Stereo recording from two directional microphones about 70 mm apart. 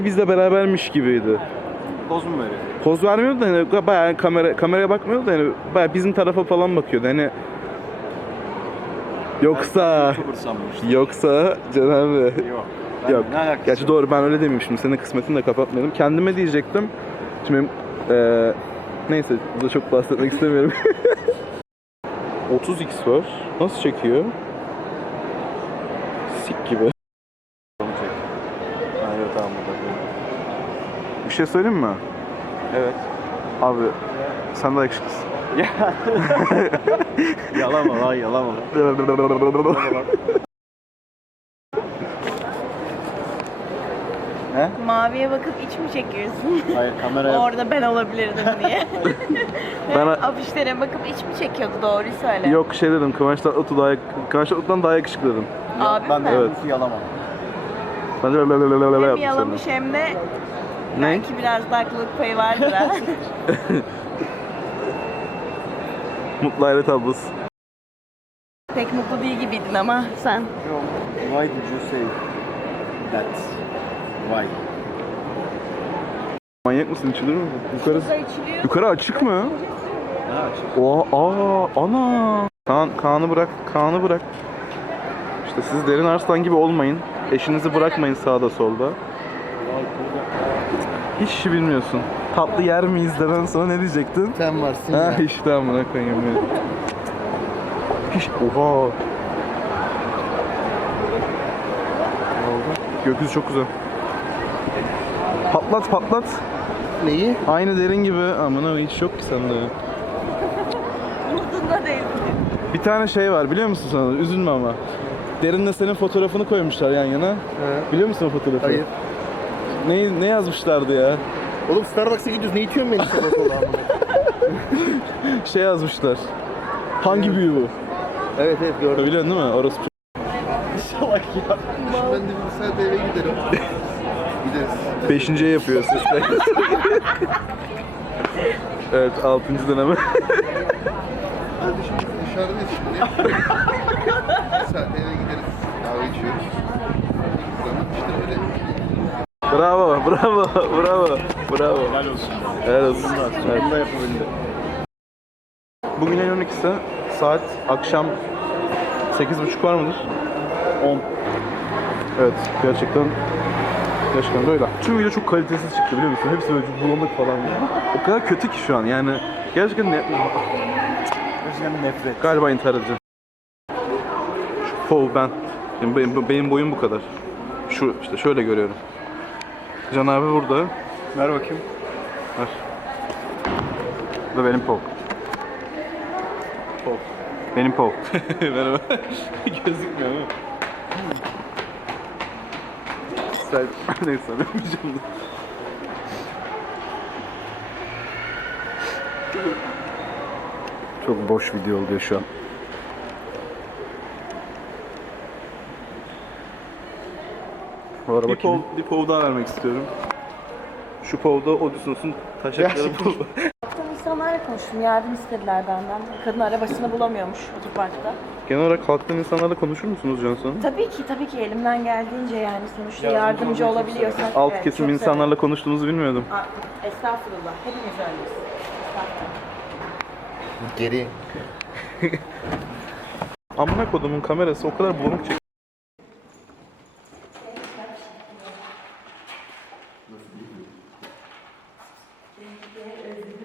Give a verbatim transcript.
Bizle berabermiş gibiydi. Poz mu veriyor? Poz vermiyordu da hani bayağı kamera kameraya bakmıyordu da hani bayağı bizim tarafa falan bakıyordu hani. Yoksa yoksa Caner Bey. Yok. Yok. Gerçi doğru, ben öyle demeyeyim şimdi, senin kısmetini de kapatmayalım. Kendime diyecektim. Şimdi benim, ee, neyse burada çok bahsetmek istemiyorum. otuz x var. Nasıl çekiyor? Sik gibi. Hayır tamam burada. Bir şey söyleyeyim mi? Evet. Abi sen daha yakışıklısın. Yalama lan, yalama lan. He? Maviye bakıp iç mi çekiyorsun? Hayır, kameraya... Orada ben olabilirdim diye. Ben afişlere bakıp iç mi çekiyordu, doğruyu söyle. Yok şey dedim, Kıvanç Tatlıtuğ daha, Kıvanç Tatlıtuğ'dan daha yakışıklı dedim. Abi ben mi? Ben de evet. Yalamam. Ben de hem yalamış hem de ne? Belki biraz da haklılık payı vardır ha. Mutlu aile tablosu. Pek mutlu değil gibiydin ama sen. Yok. Why did you say that? Why? Manyak mısın? İçilir mi? Yukarı, yukarı açık mı? Ne açık? Oha, aa, ana. Kaan, Kaan'ı bırak, Kaan'ı bırak. İşte siz Derin Arslan gibi olmayın. Eşinizi bırakmayın sağda solda. Hiç şey bilmiyorsun. Tatlı yer miyiz deden sonra ne diyecektin? Sen varsın ha, ya. İşte amına koyayım ya. Hiç, oha. Ne oldu? Gökyüzü çok güzel. Patlat patlat. Neyi? Aynı Derin gibi. Amına hiç yok ki sende. Umudunda değil. Bir tane şey var biliyor musun sana? Üzülme ama. Derin'le senin fotoğrafını koymuşlar yan yana. He. Biliyor musun o fotoğrafı? Hayır. Ne, ne yazmışlardı ya? Oğlum Starbucks'a gidiyoruz, ne itiyorsun beni sabah sola amına? Şey yazmışlar. Hangi evet. Büyü bu? Evet evet gördüm. Biliyorsun değil mi? Orası salak ya. Ben de bir saat eve giderim. Gideriz. Beşinciye yapıyor sesler. Evet, altıncı dönemi. Hadi şimdi dışarıdayız şimdi. Bir saat eve gideriz. Kahve içiyoruz. Zaman işte öyle. Bravo, bravo, bravo, bravo. Helal olsun. Helal olsun. Sonunda yapabildi. Bugün en on ikisi saat akşam sekiz buçuk var mıdır? on. Evet, gerçekten gerçekten böyle. Tüm video çok kalitesiz çıktı biliyor musun? Hepsi böyle bulanık falan. O kadar kötü ki şu an yani. Gerçekten ne... Gerçekten nefret. Galiba intihar edeceğim. Şu pov ben. Benim, benim boyum bu kadar. Şu işte şöyle görüyorum. Can abi burada. Ver bakayım. Ver. Bu da benim pov. Pov. Benim pov. Merhaba. Gözükmüyor ama. Sen neyse yapmayacağım da. Çok boş video oluyor şu an. Bir pov, bir pov daha vermek istiyorum. Şu povda Odysseus'un taşakları pov. Yaptığım insanlarla konuştum, yardım istediler benden. Kadın arabasını bulamıyormuş otoparkta. Genel olarak halktan insanlarla konuşur musunuz Cansu? Tabii ki, tabii ki elimden geldiğince yani sonuçta ya, yardımcı olabiliyorsak. Alt evet, kesim insanlarla severim. Konuştuğunuzu bilmiyordum. Aa, estağfurullah, hepimiz öyleyiz. Estağfurullah. Geri. Amına kodumun kamerası o kadar bulanık çekiyor.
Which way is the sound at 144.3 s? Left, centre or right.
Left.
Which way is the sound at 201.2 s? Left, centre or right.
Left.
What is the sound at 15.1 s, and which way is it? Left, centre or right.
Speech, centre.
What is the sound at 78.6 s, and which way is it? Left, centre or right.
Speech, left.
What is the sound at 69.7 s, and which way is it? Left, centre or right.
A woman's voice, centre.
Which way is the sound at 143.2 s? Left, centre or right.
Centre.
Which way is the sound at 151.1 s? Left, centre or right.
Right.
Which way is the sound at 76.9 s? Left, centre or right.
Left.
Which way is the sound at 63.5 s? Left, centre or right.
Left.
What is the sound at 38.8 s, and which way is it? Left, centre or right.
A man's voice, centre.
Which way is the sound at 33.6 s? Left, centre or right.
Centre.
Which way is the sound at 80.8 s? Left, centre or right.
Left.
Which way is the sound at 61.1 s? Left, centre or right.
Centre.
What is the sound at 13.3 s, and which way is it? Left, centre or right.
Speech, centre.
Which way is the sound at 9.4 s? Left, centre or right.
Right.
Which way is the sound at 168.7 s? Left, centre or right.
Centre.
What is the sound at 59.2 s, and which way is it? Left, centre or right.
Speech, centre.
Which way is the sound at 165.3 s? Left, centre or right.
Left.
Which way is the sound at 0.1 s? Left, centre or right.
Right.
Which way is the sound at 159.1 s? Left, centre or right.
Left.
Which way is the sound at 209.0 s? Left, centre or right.
Right.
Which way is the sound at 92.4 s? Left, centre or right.
Left.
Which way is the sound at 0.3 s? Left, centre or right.
Centre.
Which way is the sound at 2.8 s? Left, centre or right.
Right.